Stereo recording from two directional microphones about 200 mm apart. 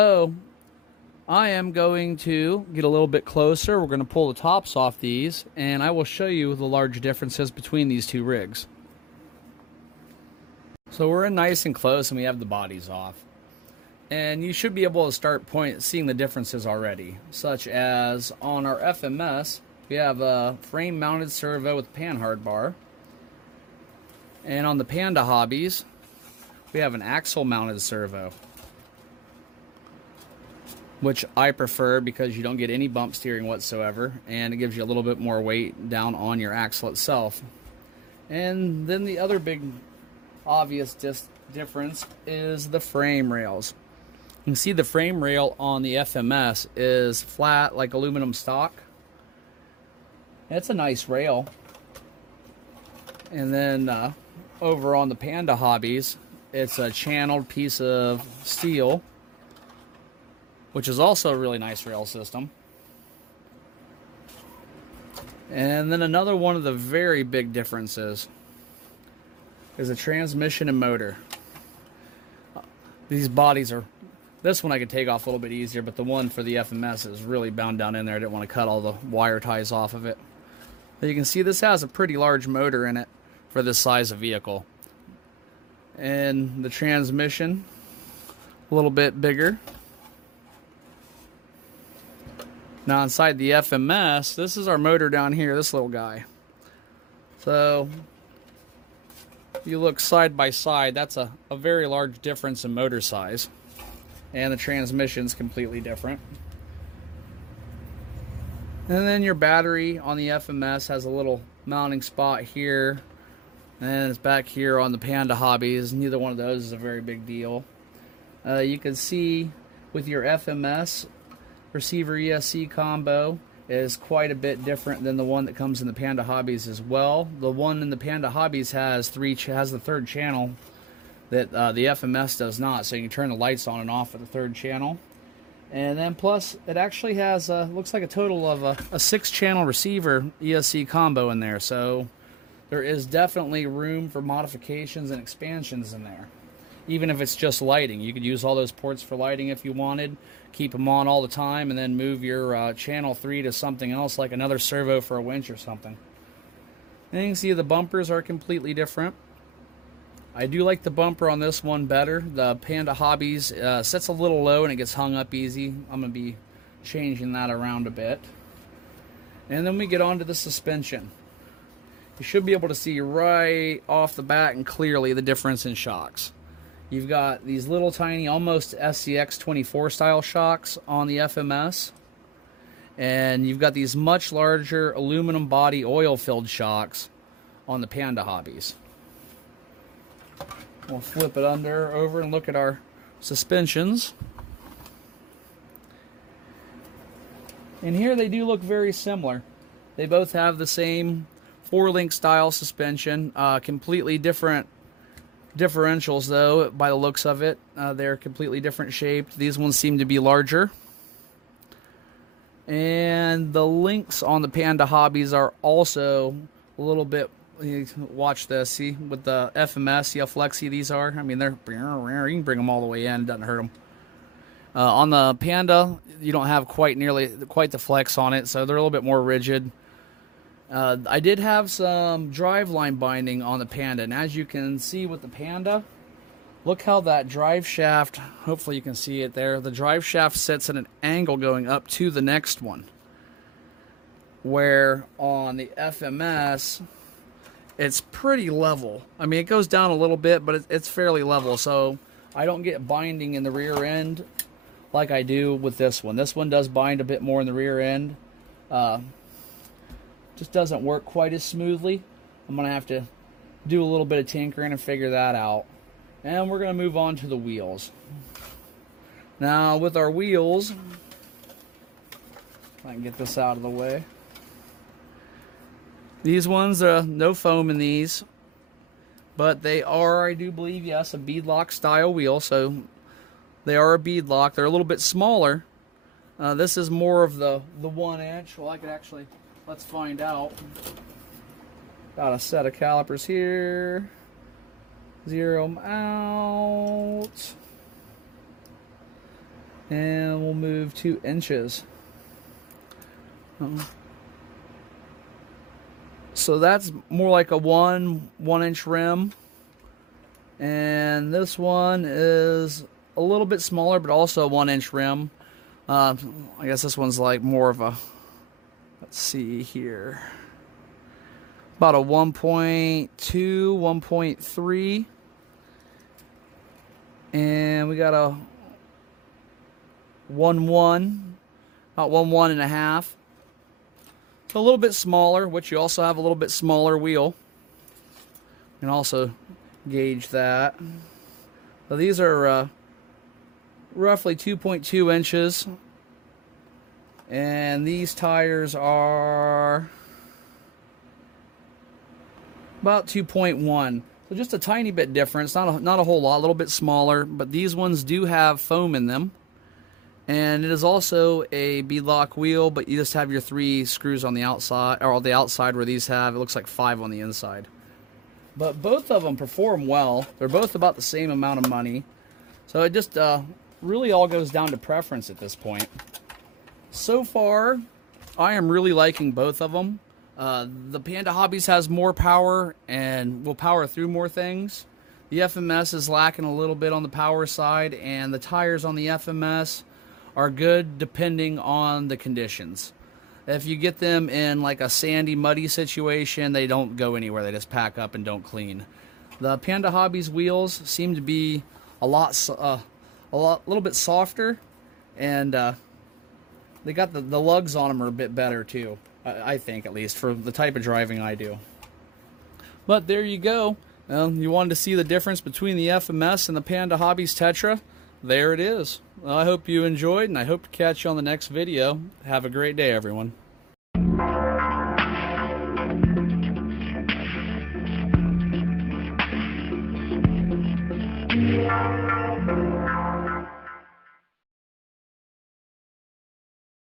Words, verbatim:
So I am going to get a little bit closer. We're going to pull the tops off these, and I will show you the large differences between these two rigs. So we're in nice and close, and we have the bodies off. And you should be able to start point, seeing the differences already, such as on our F M S, we have a frame-mounted servo with panhard bar. And on the Panda Hobbies, we have an axle-mounted servo, which I prefer because you don't get any bump steering whatsoever, and it gives you a little bit more weight down on your axle itself. And then the other big obvious dis difference is the frame rails. You can see the frame rail on the F M S is flat like aluminum stock. It's a nice rail. And then uh, over on the Panda Hobbies, it's a channeled piece of steel, which is also a really nice rail system. And then another one of the very big differences is a transmission and motor. These bodies are, this one I could take off a little bit easier, but the one for the F M S is really bound down in there. I didn't want to cut all the wire ties off of it. But you can see this has a pretty large motor in it for this size of vehicle. And the transmission, a little bit bigger. Now inside the F M S, this is our motor down here, this little guy. So if you look side by side, that's a, a very large difference in motor size. And the transmission's completely different. And then your battery on the F M S has a little mounting spot here, and it's back here on the Panda Hobbies. Neither one of those is a very big deal. Uh, you can see with your F M S, receiver E S C combo is quite a bit different than the one that comes in the Panda Hobbies as well. The one in the Panda Hobbies has three ch has the third channel that uh, the F M S does not, so you can turn the lights on and off at the third channel. And then plus, it actually has uh, looks like a total of a, a six-channel receiver E S C combo in there. So there is definitely room for modifications and expansions in there. Even if it's just lighting, you could use all those ports for lighting if you wanted. Keep them on all the time, and then move your uh, channel three to something else, like another servo for a winch or something. And you can see the bumpers are completely different. I do like the bumper on this one better. The Panda Hobbies uh, sets a little low and it gets hung up easy. I'm going to be changing that around a bit. And then we get on to the suspension. You should be able to see right off the bat and clearly the difference in shocks. You've got these little tiny, almost S C X twenty-four style shocks on the F M S. And you've got these much larger aluminum body oil-filled shocks on the Panda Hobbies. We'll flip it under over and look at our suspensions. And here they do look very similar. They both have the same four-link style suspension, uh, completely different differentials though by the looks of it. Uh, they're completely different shaped. These ones seem to be larger. And the links on the Panda Hobbies are also a little bit, watch this, see with the F M S, see how flexy these are? I mean, they're, you can bring them all the way in, doesn't hurt them. Uh, on the Panda, you don't have quite nearly quite the flex on it, so they're a little bit more rigid. Uh, I did have some driveline binding on the Panda, and as you can see with the Panda, look how that drive shaft, hopefully you can see it there, the drive shaft sits at an angle going up to the next one. Where on the F M S, it's pretty level. I mean, it goes down a little bit, but it's fairly level, so I don't get binding in the rear end like I do with this one. This one does bind a bit more in the rear end. Uh, just doesn't work quite as smoothly. I'm going to have to do a little bit of tinkering and figure that out. And we're going to move on to the wheels. Now, with our wheels, if I can get this out of the way. These ones, uh, no foam in these. But they are, I do believe, yes, a beadlock style wheel. So they are a beadlock. They're a little bit smaller. Uh, this is more of the, the one inch. Well, I could actually, let's find out. Got a set of calipers here. Zero them out. And we'll move two inches. Uh-oh. So that's more like a one, one inch rim. And this one is a little bit smaller, but also a one inch rim. Uh, I guess this one's like more of a, let's see here, about a one point two, one point three. And we got a one one, about one one and a half. So a little bit smaller, which you also have a little bit smaller wheel. You can also gauge that. So these are uh, roughly two point two inches. And these tires are about two point one. So just a tiny bit different. Not a, not a whole lot, a little bit smaller. But these ones do have foam in them. And it is also a beadlock wheel, but you just have your three screws on the outside, or on the outside where these have, it looks like five on the inside. But both of them perform well. They're both about the same amount of money. So it just uh, really all goes down to preference at this point. So far, I am really liking both of them. Uh, the Panda Hobbies has more power and will power through more things. The F M S is lacking a little bit on the power side, and the tires on the F M S are good depending on the conditions. If you get them in like a sandy, muddy situation, they don't go anywhere. They just pack up and don't clean. The Panda Hobbies wheels seem to be a lot, uh, a lot, little bit softer, and uh, they got the, the lugs on them are a bit better too. I, I think, at least for the type of driving I do. But there you go. Well, you wanted to see the difference between the F M S and the Panda Hobbies Tetra? There it is. Well, I hope you enjoyed, and I hope to catch you on the next video. Have a great day, everyone.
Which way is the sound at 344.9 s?
50° right (ahead or behind).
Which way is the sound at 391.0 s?
55° right (ahead or behind).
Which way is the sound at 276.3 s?
55° right (ahead or behind).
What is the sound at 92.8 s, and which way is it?
Speech, 50° right (ahead or behind).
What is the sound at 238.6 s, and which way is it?
Speech, 30° right (ahead or behind).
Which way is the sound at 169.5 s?
50° right (ahead or behind).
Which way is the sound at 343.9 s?
50° right (ahead or behind).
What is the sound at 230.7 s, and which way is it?
Speech, 55° right (ahead or behind).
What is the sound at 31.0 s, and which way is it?
Speech, 50° right (ahead or behind).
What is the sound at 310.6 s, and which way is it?
Speech, 55° right (ahead or behind).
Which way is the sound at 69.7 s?
45° right (ahead or behind).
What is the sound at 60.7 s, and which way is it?
Speech, 50° right (ahead or behind).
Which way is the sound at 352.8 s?
50° right (ahead or behind).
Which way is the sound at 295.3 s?
50° right (ahead or behind).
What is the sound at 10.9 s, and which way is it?
Speech, 50° right (ahead or behind).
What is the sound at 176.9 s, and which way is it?
Speech, 50° right (ahead or behind).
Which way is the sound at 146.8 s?
45° right (ahead or behind).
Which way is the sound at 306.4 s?
55° right (ahead or behind).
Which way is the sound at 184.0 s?
55° right (ahead or behind).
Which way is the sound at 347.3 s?
50° right (ahead or behind).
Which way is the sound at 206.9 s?
55° right (ahead or behind).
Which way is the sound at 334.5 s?
50° right (ahead or behind).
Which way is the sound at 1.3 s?
50° left (ahead or behind).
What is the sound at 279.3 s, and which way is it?
Speech, 55° right (ahead or behind).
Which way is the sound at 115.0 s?
50° right (ahead or behind).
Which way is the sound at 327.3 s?
55° right (ahead or behind).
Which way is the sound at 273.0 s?
50° right (ahead or behind).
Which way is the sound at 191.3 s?
50° right (ahead or behind).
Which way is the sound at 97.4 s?
55° right (ahead or behind).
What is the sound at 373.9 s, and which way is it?
Speech, 35° right (ahead or behind).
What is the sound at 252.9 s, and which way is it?
Speech, 45° right (ahead or behind).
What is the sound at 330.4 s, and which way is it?
Speech, 50° right (ahead or behind).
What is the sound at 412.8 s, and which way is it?
Speech, 35° right (ahead or behind).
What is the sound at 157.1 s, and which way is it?
Speech, 50° right (ahead or behind).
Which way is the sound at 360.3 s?
55° right (ahead or behind).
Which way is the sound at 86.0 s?
50° right (ahead or behind).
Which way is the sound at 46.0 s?
35° right (ahead or behind).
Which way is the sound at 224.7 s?
50° right (ahead or behind).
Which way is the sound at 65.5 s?
45° right (ahead or behind).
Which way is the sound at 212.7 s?
55° right (ahead or behind).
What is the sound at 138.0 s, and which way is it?
Speech, 45° right (ahead or behind).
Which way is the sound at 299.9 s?
50° right (ahead or behind).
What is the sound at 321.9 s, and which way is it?
Speech, 55° right (ahead or behind).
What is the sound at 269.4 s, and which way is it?
Speech, 50° right (ahead or behind).